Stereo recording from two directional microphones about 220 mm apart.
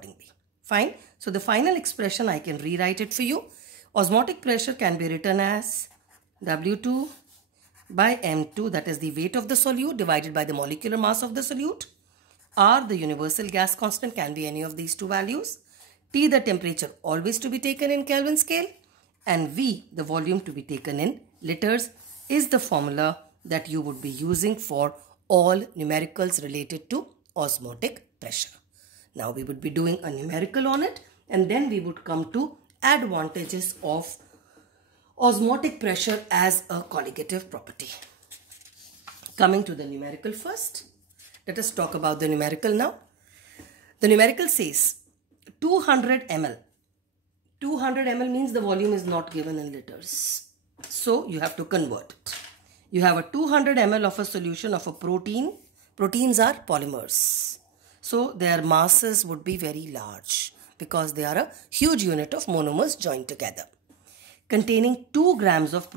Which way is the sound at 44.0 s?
50° right (ahead or behind).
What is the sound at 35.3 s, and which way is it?
Speech, 45° right (ahead or behind).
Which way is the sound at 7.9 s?
45° right (ahead or behind).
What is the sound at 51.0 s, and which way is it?
Speech, 50° right (ahead or behind).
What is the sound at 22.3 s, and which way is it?
Speech, 45° right (ahead or behind).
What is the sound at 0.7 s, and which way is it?
A woman's voice, 45° right (ahead or behind).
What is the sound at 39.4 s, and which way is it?
Speech, 45° right (ahead or behind).